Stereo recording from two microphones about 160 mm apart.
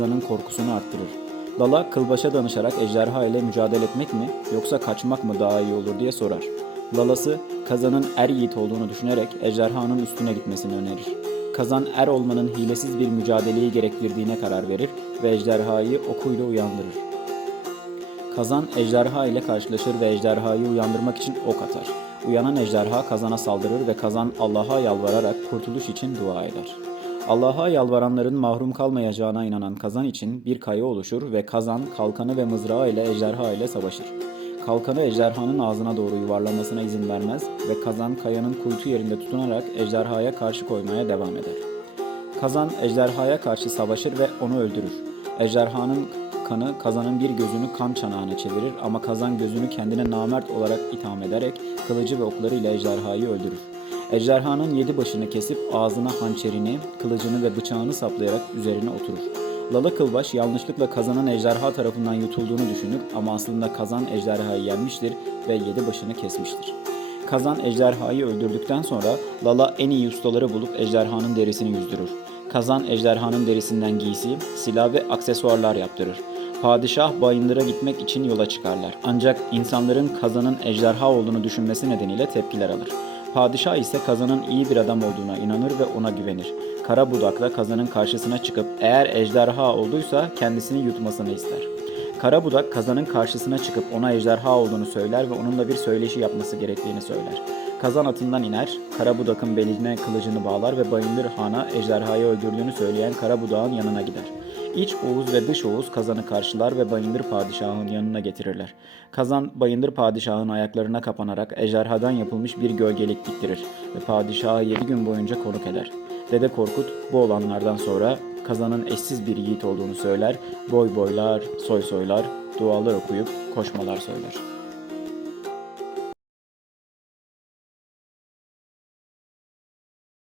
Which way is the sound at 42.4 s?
35° right (ahead or behind).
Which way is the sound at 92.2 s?
25° right (ahead or behind).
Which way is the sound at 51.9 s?
35° right (ahead or behind).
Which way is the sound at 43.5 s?
30° right (ahead or behind).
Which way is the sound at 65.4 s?
35° right (ahead or behind).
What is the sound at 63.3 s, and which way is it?
Speech, 40° right (ahead or behind).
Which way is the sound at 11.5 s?
35° right (ahead or behind).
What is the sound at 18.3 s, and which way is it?
Speech, 35° right (ahead or behind).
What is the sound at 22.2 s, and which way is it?
A man's voice, 40° right (ahead or behind).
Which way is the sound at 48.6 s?
35° right (ahead or behind).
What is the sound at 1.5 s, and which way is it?
Speech, 35° right (ahead or behind).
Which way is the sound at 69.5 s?
30° right (ahead or behind).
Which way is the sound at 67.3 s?
35° right (ahead or behind).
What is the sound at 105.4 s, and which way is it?
Speech, 20° right (ahead or behind).